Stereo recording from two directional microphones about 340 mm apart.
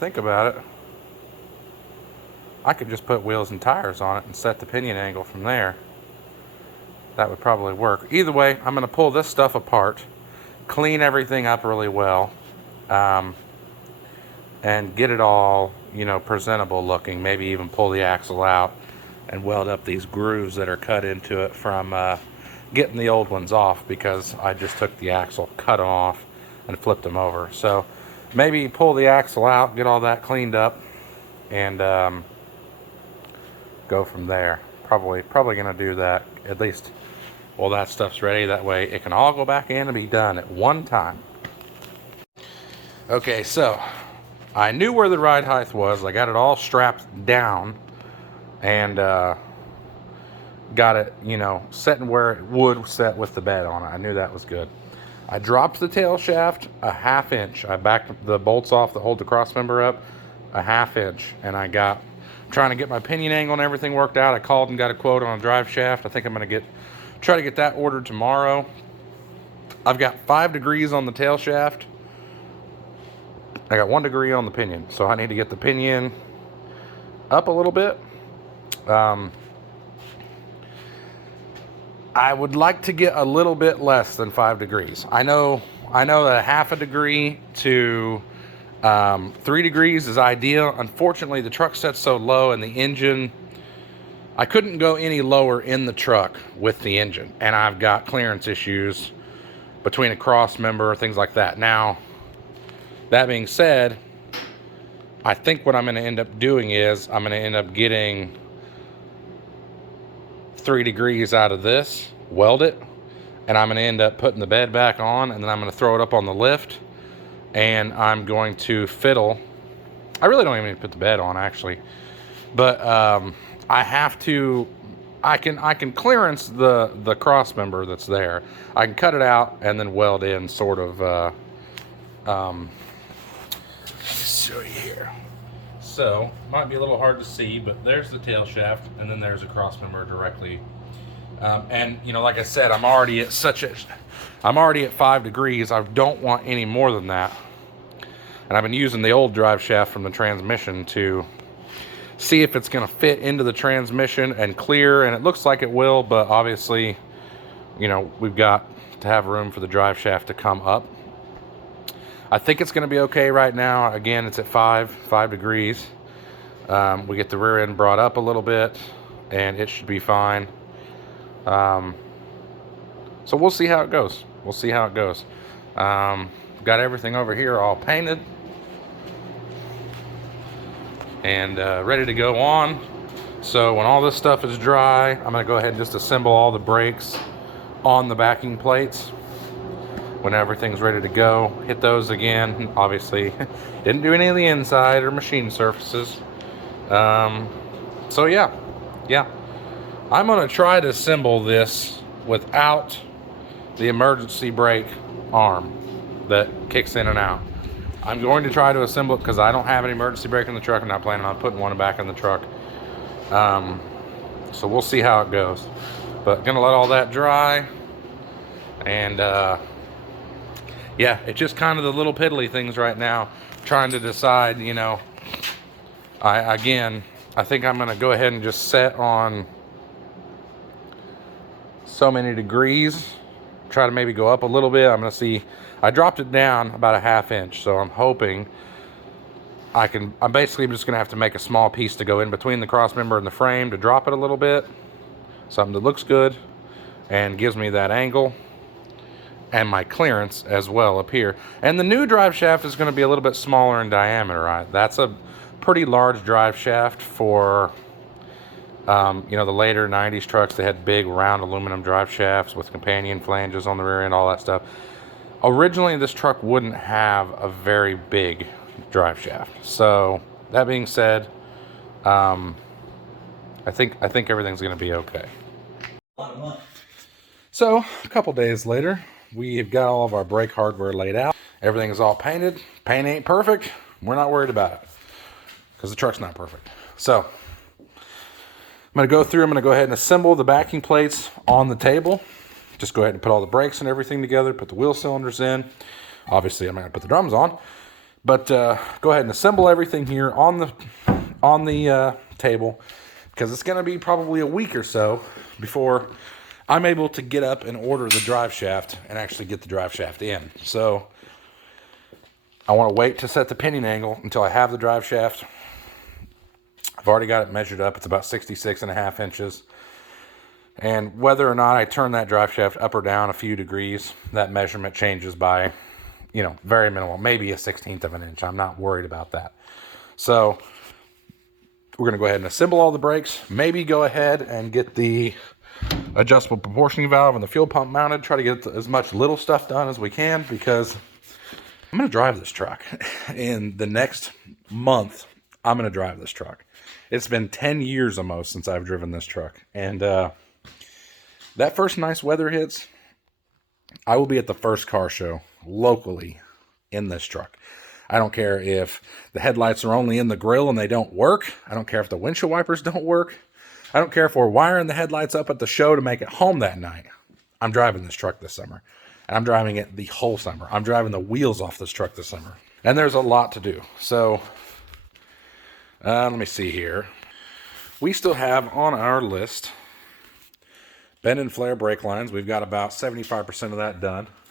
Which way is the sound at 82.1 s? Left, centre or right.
Centre.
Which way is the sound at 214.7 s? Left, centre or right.
Centre.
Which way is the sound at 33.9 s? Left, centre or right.
Centre.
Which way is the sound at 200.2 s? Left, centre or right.
Centre.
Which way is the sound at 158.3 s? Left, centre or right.
Centre.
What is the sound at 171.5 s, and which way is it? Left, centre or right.
Speech, centre.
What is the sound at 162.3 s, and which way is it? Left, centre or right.
Speech, centre.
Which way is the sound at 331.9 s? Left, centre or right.
Centre.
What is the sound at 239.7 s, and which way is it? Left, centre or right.
Speech, centre.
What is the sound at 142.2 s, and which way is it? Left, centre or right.
Speech, centre.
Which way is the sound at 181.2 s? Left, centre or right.
Centre.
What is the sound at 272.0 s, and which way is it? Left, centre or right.
Speech, centre.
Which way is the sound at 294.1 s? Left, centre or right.
Centre.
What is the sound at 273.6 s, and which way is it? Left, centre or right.
Speech, centre.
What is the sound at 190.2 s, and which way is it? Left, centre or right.
Speech, centre.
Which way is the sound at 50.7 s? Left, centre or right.
Centre.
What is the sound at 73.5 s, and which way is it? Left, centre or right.
Speech, centre.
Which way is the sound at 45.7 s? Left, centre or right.
Centre.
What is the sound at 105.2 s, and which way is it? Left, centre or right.
A man's voice, centre.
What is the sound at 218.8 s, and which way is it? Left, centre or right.
Speech, centre.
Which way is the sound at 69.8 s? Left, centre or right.
Centre.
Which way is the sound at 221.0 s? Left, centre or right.
Centre.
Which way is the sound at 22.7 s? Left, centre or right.
Centre.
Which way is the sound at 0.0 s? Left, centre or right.
Centre.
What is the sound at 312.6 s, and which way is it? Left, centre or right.
Speech, centre.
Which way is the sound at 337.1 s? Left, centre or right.
Centre.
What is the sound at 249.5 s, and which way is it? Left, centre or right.
Speech, centre.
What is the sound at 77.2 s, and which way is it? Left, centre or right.
A man's voice, centre.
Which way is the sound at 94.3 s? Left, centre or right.
Centre.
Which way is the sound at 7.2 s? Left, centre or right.
Centre.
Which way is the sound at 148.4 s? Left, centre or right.
Centre.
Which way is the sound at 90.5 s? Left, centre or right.
Centre.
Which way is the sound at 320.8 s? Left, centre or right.
Centre.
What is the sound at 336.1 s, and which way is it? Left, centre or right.
Speech, right.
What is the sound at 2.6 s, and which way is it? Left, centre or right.
Speech, centre.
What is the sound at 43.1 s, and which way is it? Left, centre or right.
Speech, centre.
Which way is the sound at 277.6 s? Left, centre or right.
Centre.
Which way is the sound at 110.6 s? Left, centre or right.
Centre.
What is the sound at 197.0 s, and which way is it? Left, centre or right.
Speech, centre.